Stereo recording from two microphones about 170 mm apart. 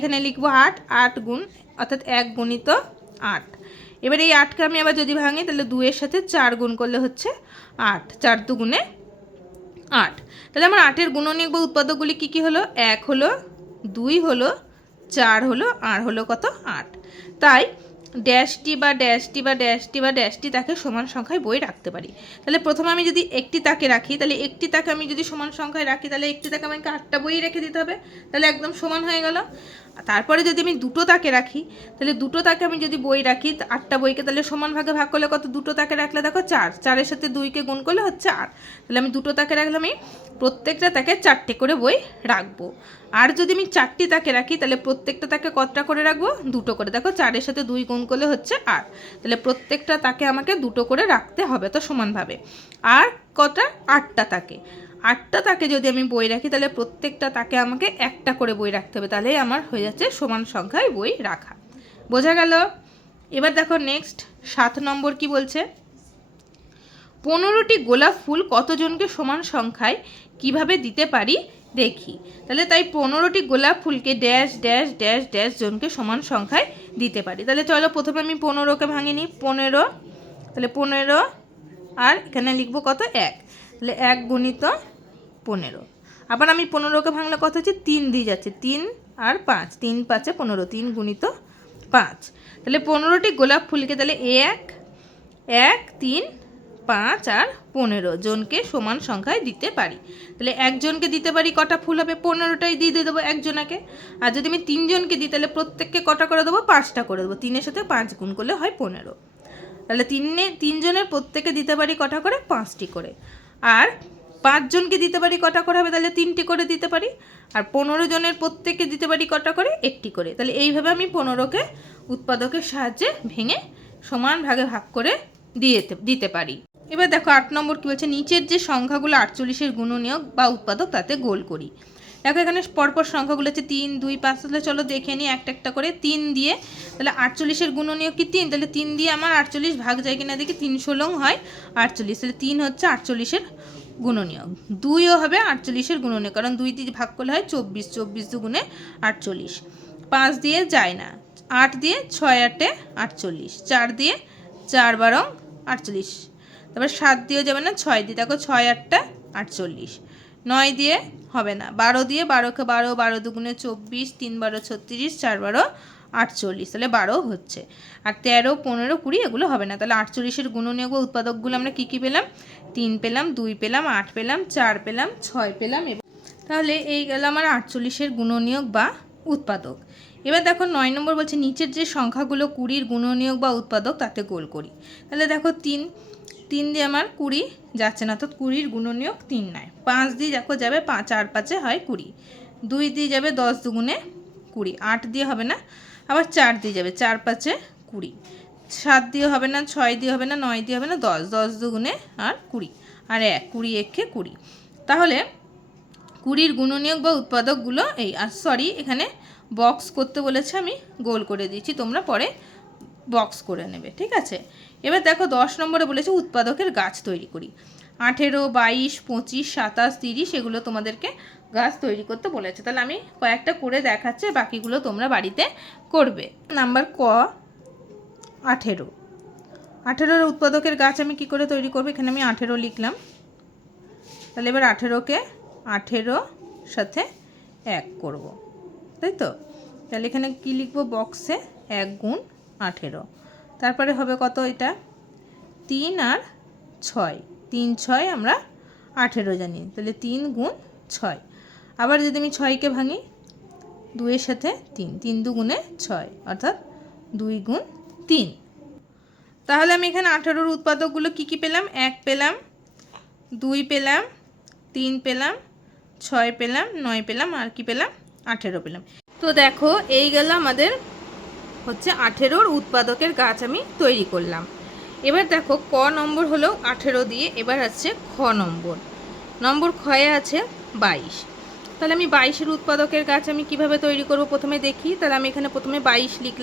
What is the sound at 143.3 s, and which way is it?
A woman's voice, 5° right (ahead or behind).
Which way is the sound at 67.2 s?
Centre (ahead or behind).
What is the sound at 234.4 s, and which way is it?
A woman's voice, 10° left (ahead or behind).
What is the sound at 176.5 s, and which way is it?
A woman's voice, centre (ahead or behind).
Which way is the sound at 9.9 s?
5° left (ahead or behind).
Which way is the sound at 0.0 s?
5° left (ahead or behind).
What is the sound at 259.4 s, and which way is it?
A woman's voice, centre (ahead or behind).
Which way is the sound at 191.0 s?
5° left (ahead or behind).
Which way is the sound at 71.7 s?
10° left (ahead or behind).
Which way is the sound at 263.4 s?
Centre (ahead or behind).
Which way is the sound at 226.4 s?
15° left (ahead or behind).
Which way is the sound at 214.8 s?
Centre (ahead or behind).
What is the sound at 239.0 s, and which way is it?
A woman's voice, 15° left (ahead or behind).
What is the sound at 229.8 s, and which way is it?
A woman's voice, 15° left (ahead or behind).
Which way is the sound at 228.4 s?
20° left (ahead or behind).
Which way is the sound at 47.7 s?
5° left (ahead or behind).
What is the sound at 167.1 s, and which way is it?
A woman's voice, 5° left (ahead or behind).